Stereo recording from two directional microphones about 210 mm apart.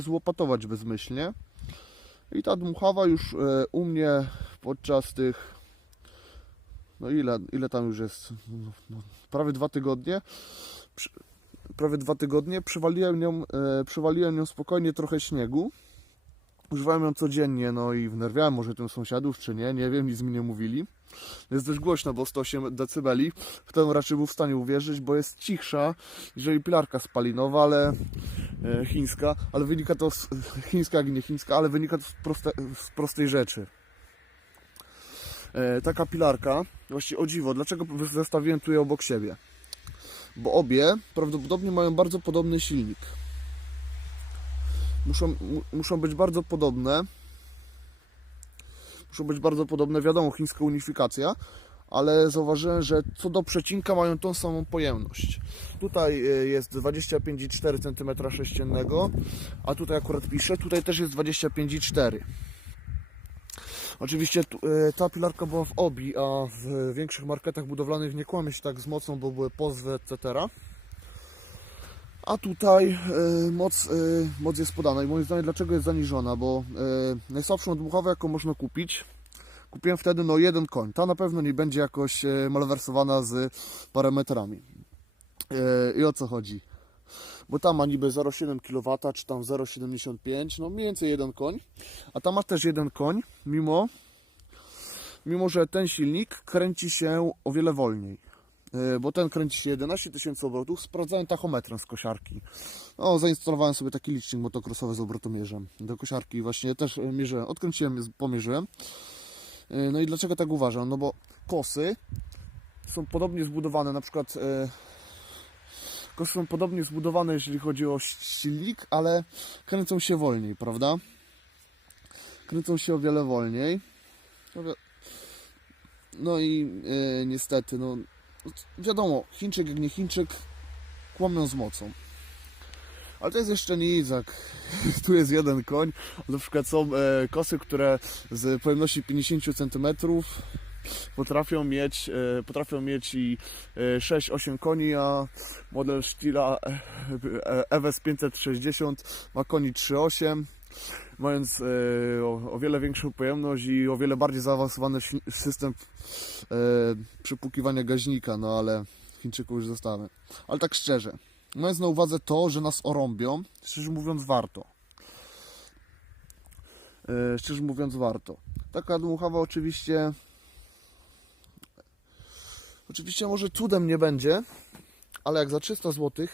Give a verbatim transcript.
złopatować bezmyślnie. I ta dmuchawa już u mnie podczas tych, no ile, ile tam już jest, no, prawie dwa tygodnie, prawie dwa tygodnie, przywaliłem nią, przywaliłem nią spokojnie trochę śniegu. Używałem ją codziennie, no i wnerwiałem może tym sąsiadów, czy nie, nie wiem, nic mi nie mówili. Jest dość głośno, bo sto osiem decybeli, w to raczej był w stanie uwierzyć, bo jest cichsza, jeżeli pilarka spalinowa, ale e, chińska, ale wynika to z, chińska jak i nie chińska, ale wynika to z, proste, z prostej rzeczy. E, taka pilarka, właściwie o dziwo, dlaczego zestawiłem tu je obok siebie? Bo obie prawdopodobnie mają bardzo podobny silnik. Muszą, muszą być bardzo podobne. Muszą być bardzo podobne, wiadomo, chińska unifikacja, ale zauważyłem, że co do przecinka mają tą samą pojemność. Tutaj jest dwadzieścia pięć przecinek cztery centymetra sześciennego, a tutaj akurat piszę, tutaj też jest dwadzieścia pięć przecinek cztery. Oczywiście ta pilarka była w Obi, a w większych marketach budowlanych nie kłamie się tak z mocą, bo były pozwy, et cetera. A tutaj y, moc, y, moc jest podana i moim zdaniem dlaczego jest zaniżona, bo y, najsłabszą dmuchawę jaką można kupić, kupiłem wtedy no jeden koń, ta na pewno nie będzie jakoś y, malwersowana z parametrami. Y, I o co chodzi? Bo ta ma niby zero przecinek siedem kilowata, czy tam zero przecinek siedemdziesiąt pięć, no mniej więcej jeden koń, a ta ma też jeden koń, mimo, mimo że ten silnik kręci się o wiele wolniej. Bo ten kręci się jedenaście tysięcy obrotów. Sprawdzałem tachometrem z kosiarki. No, zainstalowałem sobie taki licznik motocrossowy z obrotomierzem do kosiarki. Właśnie też mierzyłem, odkręciłem, pomierzyłem. No i dlaczego tak uważam? No bo kosy są podobnie zbudowane, na przykład kosy są podobnie zbudowane, jeżeli chodzi o silnik, ale kręcą się wolniej, prawda? Kręcą się o wiele wolniej. No i e, niestety, no wiadomo, Chińczyk jak nie Chińczyk, kłamią z mocą. Ale to jest jeszcze nic, jak tu jest jeden koń, na przykład są e, kosy, które z pojemności pięćdziesiąt centymetrów potrafią mieć, e, potrafią mieć i e, sześć osiem koni, a model Stila E W S pięćset sześćdziesiąt ma koni trzy osiem, mając e, o, o wiele większą pojemność i o wiele bardziej zaawansowany system e, przypłukiwania gaźnika, no ale Chińczyków już zostawiamy. Ale tak szczerze, mając na uwadze to, że nas orąbią, szczerze mówiąc warto. E, szczerze mówiąc warto. Taka dmuchawa oczywiście Oczywiście może cudem nie będzie, ale jak za trzysta złotych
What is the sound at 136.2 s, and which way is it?
Speech, centre (ahead or behind).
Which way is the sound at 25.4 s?
Centre (ahead or behind).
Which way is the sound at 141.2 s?
5° right (ahead or behind).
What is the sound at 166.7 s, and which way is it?
Speech, 10° right (ahead or behind).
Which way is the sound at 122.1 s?
20° right (ahead or behind).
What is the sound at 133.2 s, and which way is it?
Speech, 15° right (ahead or behind).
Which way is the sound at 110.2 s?
20° right (ahead or behind).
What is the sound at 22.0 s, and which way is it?
Speech, centre (ahead or behind).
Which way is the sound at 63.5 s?
Centre (ahead or behind).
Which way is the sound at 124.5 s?
25° right (ahead or behind).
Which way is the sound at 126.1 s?
25° right (ahead or behind).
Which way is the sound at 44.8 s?
20° right (ahead or behind).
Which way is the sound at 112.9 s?
10° right (ahead or behind).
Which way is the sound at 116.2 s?
10° right (ahead or behind).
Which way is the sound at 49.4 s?
5° right (ahead or behind).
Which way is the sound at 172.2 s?
20° right (ahead or behind).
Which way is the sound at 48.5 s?
20° right (ahead or behind).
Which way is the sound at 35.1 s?
15° right (ahead or behind).